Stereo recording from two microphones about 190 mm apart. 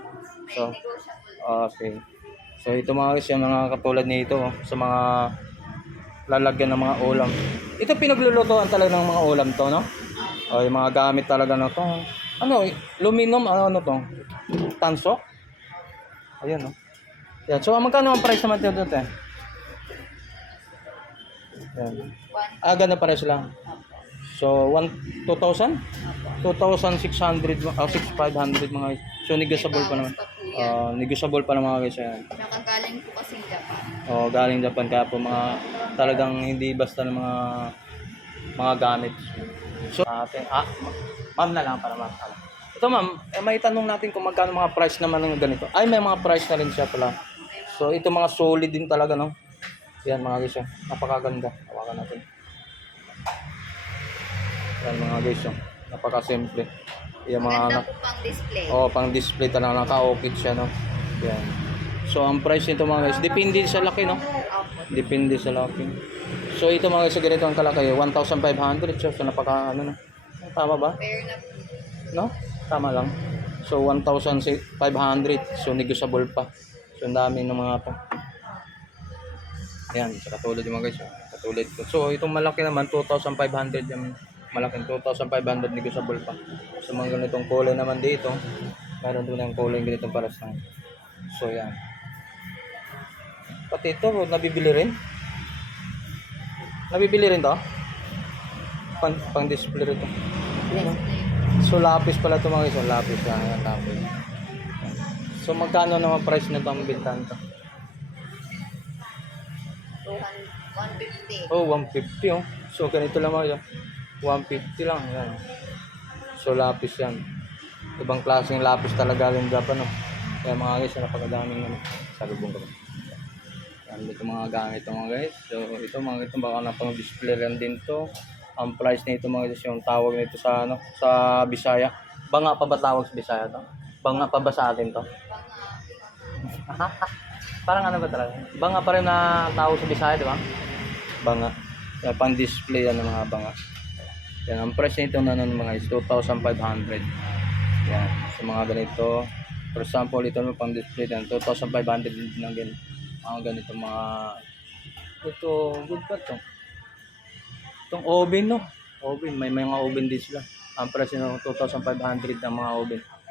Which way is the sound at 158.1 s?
10° left (ahead or behind).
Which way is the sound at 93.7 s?
15° left (ahead or behind).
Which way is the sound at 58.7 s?
20° left (ahead or behind).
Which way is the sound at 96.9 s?
15° left (ahead or behind).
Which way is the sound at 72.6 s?
15° left (ahead or behind).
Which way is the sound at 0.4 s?
5° left (ahead or behind).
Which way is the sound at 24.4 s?
35° left (ahead or behind).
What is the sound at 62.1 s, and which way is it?
A man's voice, 30° left (ahead or behind).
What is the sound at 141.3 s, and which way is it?
Speech, 20° left (ahead or behind).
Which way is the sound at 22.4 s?
35° left (ahead or behind).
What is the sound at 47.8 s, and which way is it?
Speech, 20° left (ahead or behind).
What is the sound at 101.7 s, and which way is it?
Speech, 20° left (ahead or behind).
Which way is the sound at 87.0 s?
15° left (ahead or behind).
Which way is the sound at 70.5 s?
25° left (ahead or behind).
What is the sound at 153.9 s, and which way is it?
Speech, 10° left (ahead or behind).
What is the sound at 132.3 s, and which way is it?
A man's voice, 5° right (ahead or behind).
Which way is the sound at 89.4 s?
15° left (ahead or behind).